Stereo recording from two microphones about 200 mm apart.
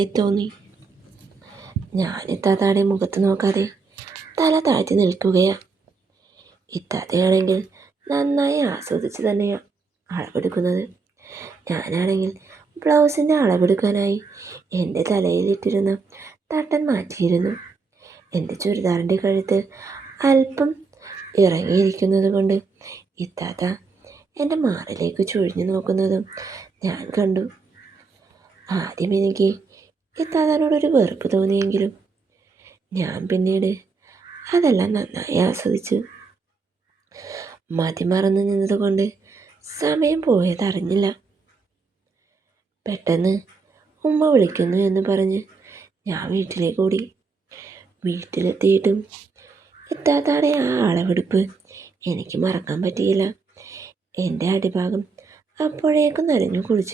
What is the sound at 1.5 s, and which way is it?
Speech, 15° right (ahead or behind).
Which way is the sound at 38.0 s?
15° right (ahead or behind).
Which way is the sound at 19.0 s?
15° right (ahead or behind).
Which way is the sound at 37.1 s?
15° right (ahead or behind).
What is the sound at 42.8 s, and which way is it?
Speech, 15° right (ahead or behind).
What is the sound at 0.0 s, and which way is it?
Speech, 20° right (ahead or behind).